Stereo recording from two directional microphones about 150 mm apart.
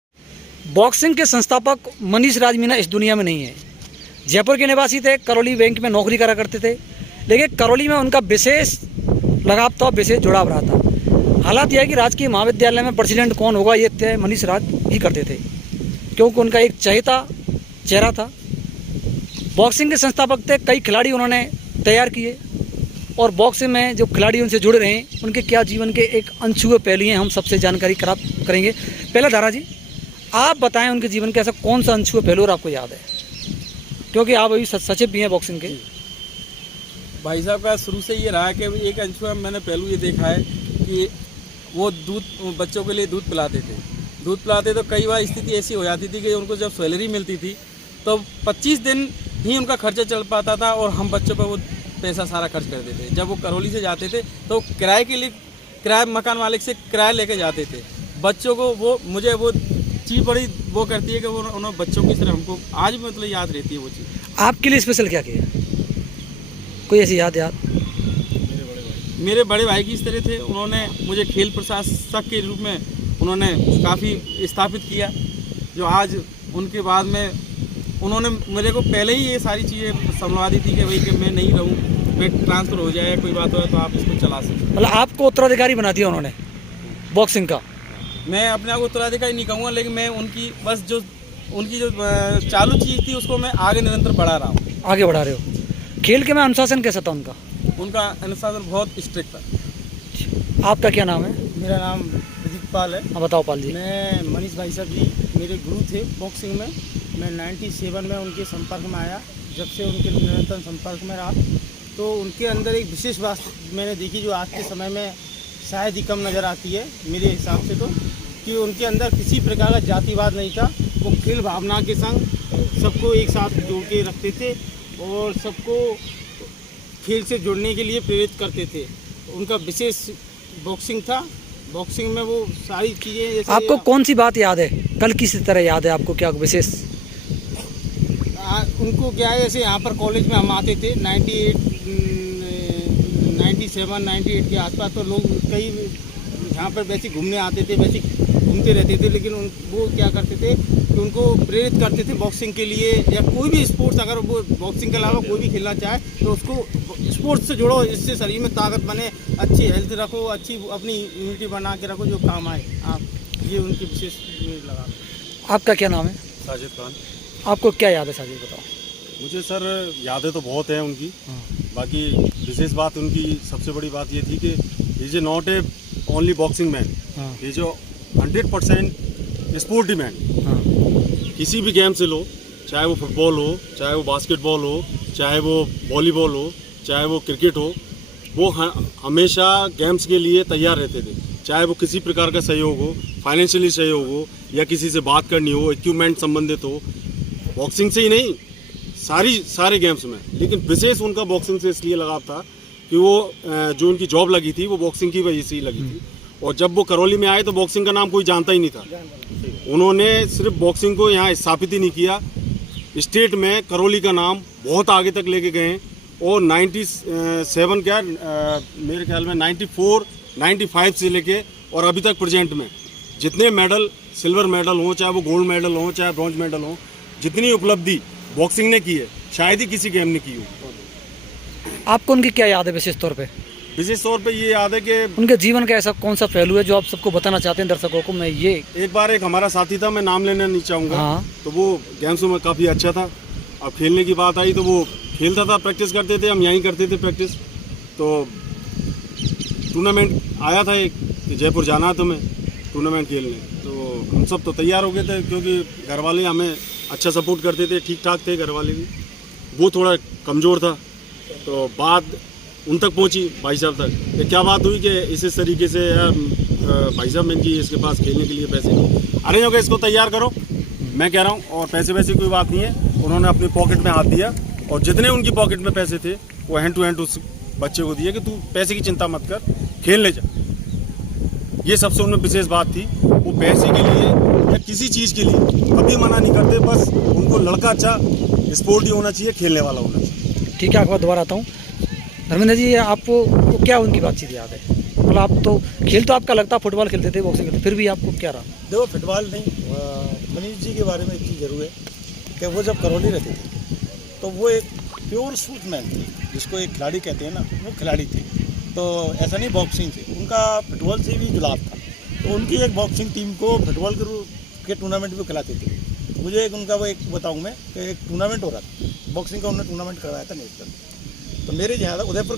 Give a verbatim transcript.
Boxing के संस्थापक मनीष राज मीना इस दुनिया में नहीं है। जयपुर के निवासी थे, करौली बैंक में नौकरी करा करते थे, लेकिन करौली में उनका विशेष लगाव था, विशेष जुड़ाव रहा था। हालात यह है कि राजकीय महाविद्यालय में प्रेसिडेंट कौन होगा ये तय मनीष राज ही करते थे, क्योंकि उनका एक चहेता चेहरा था। बॉक्सिंग के संस्थापक थे, कई खिलाड़ी उन्होंने तैयार किए और बॉक्सिंग में जो खिलाड़ी उनसे जुड़े रहे उनके क्या जीवन के एक अनछुए पहलू हैं, हम सबसे जानकारी प्राप्त करेंगे। पहले धारा जी आप बताएं उनके जीवन के ऐसा कौन सा अनछुए पहलू और आपको याद है, क्योंकि आप अभी सचिव भी हैं बॉक्सिंग के। भाई साहब का शुरू से ये रहा है कि एक अनछुआ मैंने पहलू ये देखा है कि वो दूध बच्चों के लिए दूध पिलाते थे दूध पिलाते तो कई बार स्थिति ऐसी हो जाती थी कि उनको जब सैलरी मिलती थी तो पच्चीस दिन ही उनका खर्चा चल पाता था और हम बच्चों पर वो पैसा सारा खर्च कर देते थे। जब वो करौली से जाते थे तो किराए के लिए किराए मकान मालिक से किराया लेके जाते थे बच्चों को। वो मुझे वो चीज़ बड़ी वो करती है कि वो उन्होंने बच्चों की तरह हमको आज भी मतलब याद रहती है वो चीज़। आपके लिए स्पेशल क्या किया, कोई ऐसी याद याद? मेरे बड़े भाई मेरे बड़े भाई की इस तरह थे, उन्होंने मुझे खेल प्रशासक के रूप में उन्होंने काफ़ी स्थापित किया, जो आज उनके बाद में उन्होंने मेरे को पहले ही ये सारी चीज़ें समझा दी थी कि भाई कि मैं नहीं रहूँ, मैं ट्रांसफ़र हो जाए, कोई बात हो तो आप इसको चला सकते। मतलब आपको उत्तराधिकारी बना दिया उन्होंने बॉक्सिंग का? मैं अपने आप को उत्तराधिकारी नहीं कहूँगा, लेकिन मैं उनकी बस जो उनकी जो चालू चीज़ थी उसको मैं आगे निरंतर बढ़ा रहा हूँ। आगे बढ़ा रहे हो। खेल के में अनुशासन कैसा था उनका? उनका अनुशासन बहुत स्ट्रिक्ट था। आपका क्या नाम है? मेरा नाम प्रदीप पाल है। हाँ बताओ पाल जी। मैं मनीष भाई साहब जी मेरे गुरु थे बॉक्सिंग में। मैं सत्तानवे में उनके संपर्क में आया, जब से उनके निरंतर संपर्क में रहा तो उनके अंदर एक विशेष बात मैंने देखी जो आज के समय में शायद ही कम नज़र आती है मेरे हिसाब से, तो कि उनके अंदर किसी प्रकार का जातिवाद नहीं था। वो खेल भावना के संग सबको एक साथ जोड़ के रखते थे और सबको खेल से जुड़ने के लिए प्रेरित करते थे। उनका विशेष बॉक्सिंग था, बॉक्सिंग में वो सारी चीज़ें। आपको कौन सी बात याद है, कल किसी तरह याद है आपको, क्या विशेष? आ, उनको क्या है, जैसे यहाँ पर कॉलेज में हम आते थे अट्ठानवे अट्ठानवे के आसपास, तो लोग कई यहाँ पर वैसे घूमने आते थे, वैसे घूमते रहते थे, लेकिन उन वो क्या करते थे कि उनको प्रेरित करते थे बॉक्सिंग के लिए, या कोई भी स्पोर्ट्स अगर वो बॉक्सिंग के अलावा कोई भी खेलना चाहे तो उसको स्पोर्ट्स से जोड़ो, इससे शरीर में ताकत बने, अच्छी हेल्थ रखो, अच्छी अपनी इम्यूनिटी बना के रखो जो काम आए आप। ये उनकी विशेष लगा। आपका क्या नाम है? साजिद खान। आपको क्या याद है साजिद, बताओ। मुझे सर यादें तो बहुत हैं उनकी, बाकी विशेष बात उनकी सबसे बड़ी बात ये थी कि is a not A only boxing man, is a hundred percent sporty man. किसी भी गेम से लो, चाहे वो फुटबॉल हो, चाहे वो बास्केटबॉल हो, चाहे वो वॉलीबॉल हो, चाहे वो क्रिकेट हो, वो हमेशा गेम्स के लिए तैयार रहते थे। चाहे वो किसी प्रकार का सहयोग हो, फाइनेंशियली सहयोग हो या किसी से बात करनी हो, इक्विपमेंट संबंधित हो, बॉक्सिंग से ही नहीं सारी सारे गेम्स में। लेकिन विशेष उनका बॉक्सिंग से इसलिए लगाव था कि वो जो उनकी जॉब लगी थी वो बॉक्सिंग की वजह से ही लगी थी। और जब वो करौली में आए तो बॉक्सिंग का नाम कोई जानता ही नहीं था। उन्होंने सिर्फ बॉक्सिंग को यहाँ स्थापित ही नहीं किया, स्टेट में करौली का नाम बहुत आगे तक लेके गए। और नाइन्टी सेवन क्या मेरे ख्याल में नाइन्टी फोर नाइन्टी फाइव से लेके और अभी तक प्रेजेंट में जितने मेडल, सिल्वर मेडल हो, चाहे वो गोल्ड मेडल हो, चाहे ब्रॉन्ज मेडल हो, जितनी उपलब्धि बॉक्सिंग ने की है शायद ही किसी गेम ने की हो। आपको उनकी क्या याद है विशेष तौर पे? विशेष तौर पे ये याद है कि उनके जीवन का ऐसा कौन सा पहलू है जो आप सबको बताना चाहते हैं दर्शकों को? मैं ये एक बार एक हमारा साथी था, मैं नाम लेना नहीं चाहूँगा, हाँ। तो वो गेम्स में काफ़ी अच्छा था। अब खेलने की बात आई तो वो खेलता था, प्रैक्टिस करते थे, हम यहीं करते थे प्रैक्टिस। तो टूर्नामेंट आया था एक कि जयपुर जाना था तुम्हें टूर्नामेंट खेलने, तो हम सब तो तैयार हो गए थे क्योंकि घर वाले हमें अच्छा सपोर्ट करते थे, ठीक ठाक थे घर वाले भी। वो थोड़ा कमज़ोर था, तो बात उन तक पहुंची भाई साहब तक। ये क्या बात हुई कि इस इस तरीके से यार भाई साहब मैं कि इसके पास खेलने के लिए पैसे नहीं, अरे हो गए इसको तैयार करो, मैं कह रहा हूँ। और पैसे वैसे कोई बात नहीं है, उन्होंने अपनी पॉकेट में हाथ दिया और जितने उनकी पॉकेट में पैसे थे वो हैंड टू हैंड उस बच्चे को दिए कि तू पैसे की चिंता मत कर, खेल ले जा। ये सबसे उनमें विशेष बात थी। वो पैसे के लिए या किसी चीज़ के लिए कभी मना नहीं करते, बस उनको लड़का अच्छा स्पोर्टी होना चाहिए, खेलने वाला होना चाहिए। ठीक है, आपको दोबारा आता हूँ। धर्मेंद्र जी, आपको तो क्या उनकी बातचीत याद है? मतलब आप तो खेल तो आपका लगता फुटबॉल खेलते थे, बॉक्सिंग खेलते, फिर भी आपको क्या रहा? देखो, फुटबॉल नहीं, मनीष जी के बारे में एक चीज़ जरूर है कि वो जब करौली रहते थे तो वो एक प्योर शूटमैन थे, जिसको एक खिलाड़ी कहते हैं ना, वो खिलाड़ी थे। तो ऐसा नहीं बॉक्सिंग से, उनका फुटबॉल से भी जुड़ाव था। तो उनकी एक बॉक्सिंग टीम को फुटबॉल के के टूर्नामेंट भी खिलाते थे। मुझे एक उनका वो एक बताऊँ मैं कि एक टूर्नामेंट हो रहा था बॉक्सिंग का, उन्होंने टूर्नामेंट करवाया था नेशनल, तो मेरे यहाँ उदयपुर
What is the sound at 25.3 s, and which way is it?
Speech, 20° left (ahead or behind).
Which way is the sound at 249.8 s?
45° left (ahead or behind).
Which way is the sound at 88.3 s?
30° left (ahead or behind).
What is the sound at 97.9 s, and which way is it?
Speech, 30° left (ahead or behind).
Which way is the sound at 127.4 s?
20° left (ahead or behind).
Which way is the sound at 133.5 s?
5° right (ahead or behind).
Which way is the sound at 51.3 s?
25° left (ahead or behind).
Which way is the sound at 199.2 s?
40° left (ahead or behind).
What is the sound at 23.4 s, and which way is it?
Speech, 5° left (ahead or behind).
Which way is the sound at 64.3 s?
5° left (ahead or behind).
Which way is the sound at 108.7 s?
15° left (ahead or behind).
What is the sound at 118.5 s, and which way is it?
Speech, 25° left (ahead or behind).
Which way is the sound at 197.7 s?
40° left (ahead or behind).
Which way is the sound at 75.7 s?
20° left (ahead or behind).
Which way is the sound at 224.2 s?
45° left (ahead or behind).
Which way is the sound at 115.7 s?
25° left (ahead or behind).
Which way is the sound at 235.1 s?
15° left (ahead or behind).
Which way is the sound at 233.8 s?
50° left (ahead or behind).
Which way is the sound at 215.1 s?
45° left (ahead or behind).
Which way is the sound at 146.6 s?
35° left (ahead or behind).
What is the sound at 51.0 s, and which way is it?
Speech, 35° left (ahead or behind).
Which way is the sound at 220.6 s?
45° left (ahead or behind).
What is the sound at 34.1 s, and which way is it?
Speech, centre (ahead or behind).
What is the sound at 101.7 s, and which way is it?
Speech, 25° left (ahead or behind).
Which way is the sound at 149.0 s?
20° left (ahead or behind).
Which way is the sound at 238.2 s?
5° left (ahead or behind).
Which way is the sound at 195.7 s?
50° left (ahead or behind).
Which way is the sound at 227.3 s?
60° left (ahead or behind).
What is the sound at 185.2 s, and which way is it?
Speech, 35° left (ahead or behind).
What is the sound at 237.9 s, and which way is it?
Speech, 15° right (ahead or behind).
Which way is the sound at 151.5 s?
30° left (ahead or behind).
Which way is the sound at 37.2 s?
35° left (ahead or behind).